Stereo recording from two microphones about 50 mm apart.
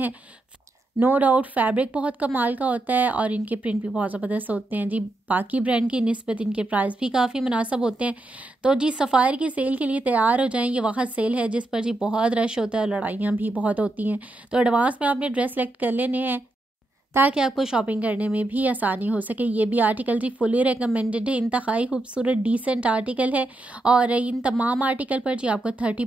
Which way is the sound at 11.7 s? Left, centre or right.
Centre.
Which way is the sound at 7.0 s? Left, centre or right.
Centre.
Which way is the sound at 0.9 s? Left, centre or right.
Right.